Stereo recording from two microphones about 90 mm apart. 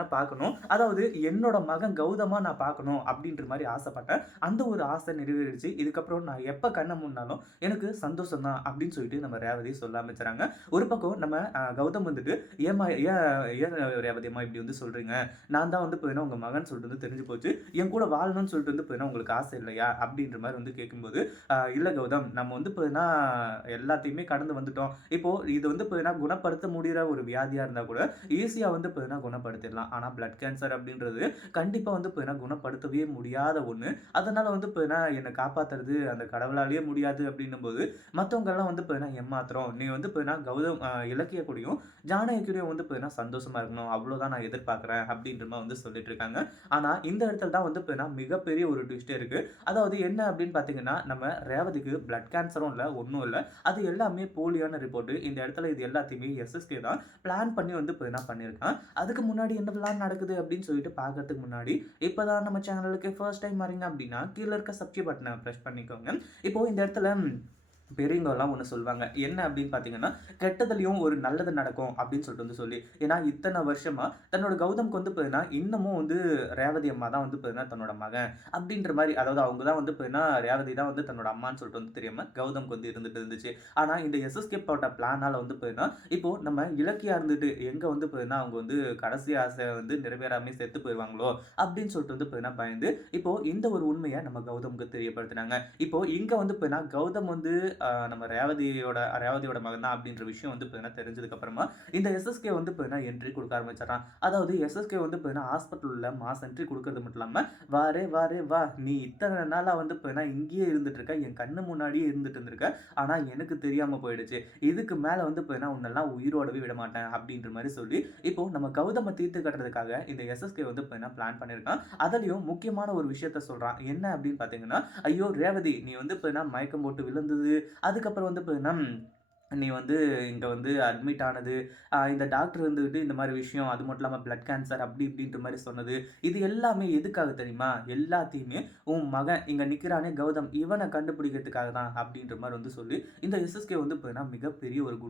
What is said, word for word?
பார்க்கணும், அதாவது என்னோட மகன் கௌதமா நான் பார்க்கணும் அப்படின்ற மாதிரி ஆசைப்பட்டேன். அந்த ஒரு ஆசை நிறைவேறிடுச்சு. இதுக்கப்புறம் நான் எப்போ கண்ணை முன்னாலும் எனக்கு சந்தோஷம் தான் அப்படின்னு சொல்லிட்டு நம்ம ரேவதி சொல்ல ஆரம்பிச்சுறாங்க. ஒரு பக்கம் நம்ம கௌதம் வந்துட்டு ஏமா ஏன் ரேவதியம்மா இப்படி வந்து சொல்றீங்க, நான் தான் வந்து போயினா உங்க மகன் சொல்லிட்டு வந்து தெரிஞ்சு போச்சு, என் கூட வாழணும்னு சொல்லிட்டு வந்து போயினா உங்களுக்கு ஆசை இல்லையா அப்படின்ற மாதிரி வந்து கேட்கும்போது, இல்லை கௌதம் நம்ம வந்து போயினா எல்லாத்தையுமே கடந்து வந்துட்டோம், இப்போ இது வந்து போயினா குணப்படுத்த முடிகிற ஒரு வியாதியா இருந்தா கூட ஈஸியா வந்து போயினா குணப்படுத்திடலாம். ஆனால் பிளட் கேன்சர் அப்படின்றது கண்டிப்பாக வந்து போயினா குணப்படுத்தவே முடியாத ஒன்று. அதனால வந்து போயினா என்னை காப்பாற்றுறது அந்த கடவுளாலேயே முடியாது அப்படின்னும் போது மற்றவங்கெல்லாம் வந்து போயினா ஏமாத்திரம், நீ வந்து போயினா கௌதம் இலக்கிய கூடயும் ஜானகி கூடயும் வந்து போயினா சந்தோஷமா இருக்கணும், அவ்வளோதான் நான் எதிர்பார்க்குறேன் அப்படின்ற மாதிரி வந்து சொல்லிட்டு இருக்காங்க. ஆனால் இந்த இடத்துல தான் வந்து போயினா மிகப்பெரிய ஒரு ட்விஸ்டே இருக்கு. அதாவது என்ன அப்படின்னு பார்த்தீங்கன்னா, நம்ம ரேவதிக்கு பிளட் கேன்சரும் இல்லை, ஒன்றும் இல்லை, அது எல்லாமே போலியான ரிப்போர்ட்டு. இந்த இடத்துல இது எல்லாத்தையுமே எஸ்எஸ்கே தான் பிளான் பண்ணி வந்து போயினா பண்ணியிருக்கான். அதுக்கு முன்னாடி என்ன பிளான் நடக்குது அப்படின்னு சொல்லிட்டு பார்க்கறதுக்கு முன்னாடி இப்போதான் நம்ம சேனலுக்கு ஃபர்ஸ்ட் டைம் வரீங்க அப்படின்னா கீழே இருக்க சப்ஸ்கிரைப் பட்டனை ப்ரெஸ் பண்ணிக்கோங்க. இப்போ இந்த இடத்துல பெரியவங்கெல்லாம் ஒன்று சொல்லுவாங்க, என்ன அப்படின்னு பார்த்தீங்கன்னா, கெட்டதுலையும் ஒரு நல்லது நடக்கும் அப்படின்னு சொல்லிட்டு வந்து சொல்லி, ஏன்னா இத்தனை வருஷமா தன்னோட கௌதம்க்கு வந்து போயின்னா இன்னமும் வந்து ரேவதி அம்மா தான் வந்து போயின்னா தன்னோட மகன் அப்படின்ற மாதிரி, அதாவது அவங்க தான் வந்து போயின்னா ரேவதி தான் வந்து தன்னோட அம்மான்னு சொல்லிட்டு வந்து தெரியாம கௌதம்க்கு வந்து இருந்துட்டு இருந்துச்சு. ஆனால் இந்த எஸ்எஸ்கே போட்ட பிளானால வந்து போயின்னா இப்போ நம்ம இலக்கியா இருந்துட்டு எங்கே வந்து போயின்னா அவங்க வந்து கடைசி ஆசை வந்து நிறைவேறாமே செத்து போயிடுவாங்களோ அப்படின்னு சொல்லிட்டு வந்து போயின்னா பயந்து இப்போ இந்த ஒரு உண்மையை நம்ம கௌதமுக்கு தெரியப்படுத்தினாங்க. இப்போ இங்கே வந்து போயின்னா கௌதம் வந்து நம்ம ரேவதியோட ரேவதியோட மகன் தான் அப்படின்ற விஷயம் வந்து பார்த்தீங்கன்னா தெரிஞ்சதுக்கு அப்புறமா இந்த எஸ்எஸ்கே வந்து பார்த்தீங்கன்னா என்ட்ரி கொடுக்க ஆரம்பிச்சிடறான். அதாவது எஸ்எஸ்கே வந்து பார்த்தீங்கன்னா ஹாஸ்பிட்டலில் மாஸ் என்ட்ரி கொடுக்கறது மட்டும் இல்லாமல், வாரே வாரே வா, நீ இத்தனை நாளாக வந்து பார்த்தீங்கன்னா இங்கேயே இருந்துட்டு இருக்க, என் கண்ணு முன்னாடியே இருந்துட்டு இருந்திருக்க, ஆனால் எனக்கு தெரியாமல் போயிடுச்சு, இதுக்கு மேலே வந்து பார்த்தீங்கன்னா உன்னெல்லாம் உயிரோடவே விட மாட்டேன் அப்படின்ற மாதிரி சொல்லி இப்போ நம்ம கௌதமை தீர்த்து கட்டுறதுக்காக இந்த எஸ்எஸ்கே வந்து பார்த்தீங்கன்னா பிளான் பண்ணியிருக்கான். அதுலேயும் முக்கியமான ஒரு விஷயத்த சொல்கிறான். என்ன அப்படின்னு பார்த்தீங்கன்னா, ஐயோ ரேவதி நீ வந்து பார்த்தீங்கன்னா மயக்கம் போட்டு விழுந்தது, அதுக்கப்புறம் வந்து பார்த்தீங்கன்னா நீ வந்து இங்கே வந்து அட்மிட் ஆனது, இந்த டாக்டர் வந்துக்கிட்டு இந்த மாதிரி விஷயம், அது மட்டும் இல்லாமல் பிளட் கேன்சர் அப்படி இப்படின்ற மாதிரி சொன்னது, இது எல்லாமே எதுக்காக தெரியுமா, எல்லாத்தையுமே உன் மகன் இங்கே நிற்கிறானே கௌதம், இவனை கண்டுபிடிக்கிறதுக்காக தான் அப்படின்ற மாதிரி வந்து சொல்லி இந்த எஸ்எஸ்கே வந்து பார்த்தீங்கன்னா மிகப்பெரிய ஒரு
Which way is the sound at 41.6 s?
45° left (ahead or behind).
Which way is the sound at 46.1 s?
60° left (ahead or behind).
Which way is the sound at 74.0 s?
55° left (ahead or behind).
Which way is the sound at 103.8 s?
50° left (ahead or behind).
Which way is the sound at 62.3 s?
45° left (ahead or behind).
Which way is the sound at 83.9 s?
45° left (ahead or behind).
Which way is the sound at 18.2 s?
40° left (ahead or behind).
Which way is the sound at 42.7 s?
50° left (ahead or behind).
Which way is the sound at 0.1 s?
30° left (ahead or behind).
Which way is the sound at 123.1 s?
55° left (ahead or behind).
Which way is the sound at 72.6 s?
45° left (ahead or behind).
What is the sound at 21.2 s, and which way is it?
Speech, 50° left (ahead or behind).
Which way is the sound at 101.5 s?
55° left (ahead or behind).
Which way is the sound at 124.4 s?
50° left (ahead or behind).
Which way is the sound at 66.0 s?
45° left (ahead or behind).